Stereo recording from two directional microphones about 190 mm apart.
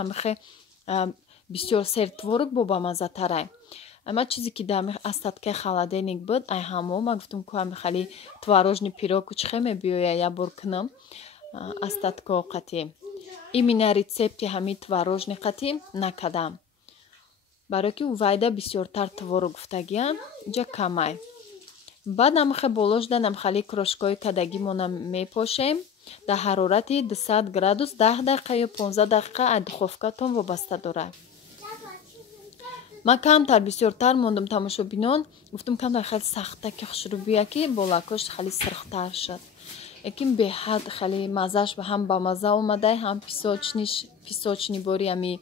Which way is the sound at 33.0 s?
35° left (ahead or behind).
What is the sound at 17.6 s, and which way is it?
Speech, 30° left (ahead or behind).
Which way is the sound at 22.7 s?
30° left (ahead or behind).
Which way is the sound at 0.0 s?
35° left (ahead or behind).